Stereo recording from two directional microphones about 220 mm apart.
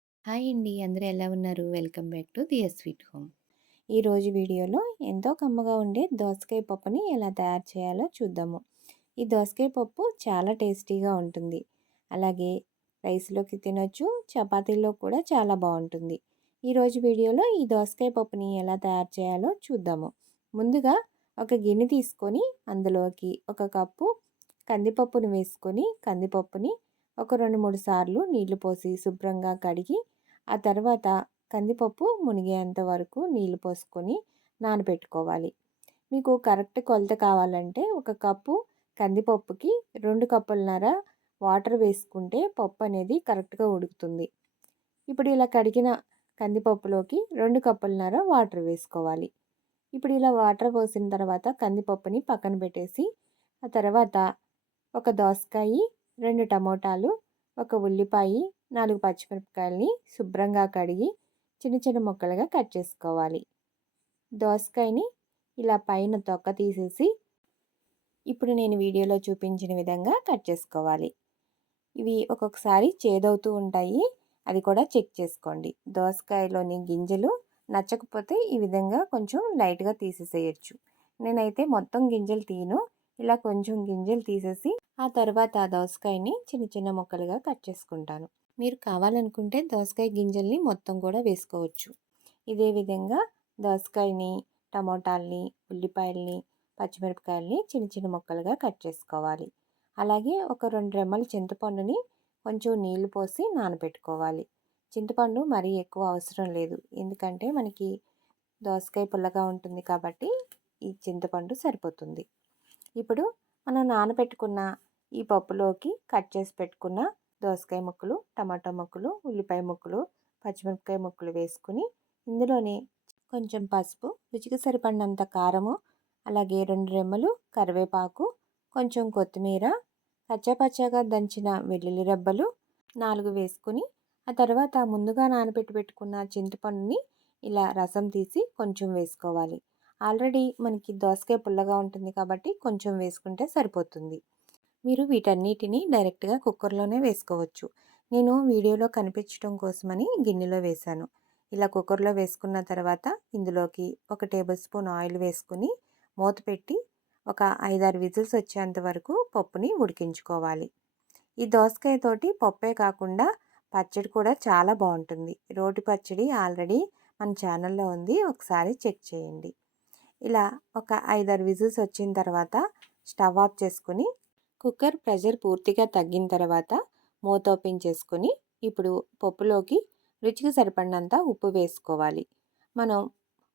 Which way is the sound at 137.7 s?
25° right (ahead or behind).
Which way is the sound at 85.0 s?
20° right (ahead or behind).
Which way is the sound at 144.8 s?
30° right (ahead or behind).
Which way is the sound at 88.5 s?
40° right (ahead or behind).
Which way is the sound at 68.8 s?
30° right (ahead or behind).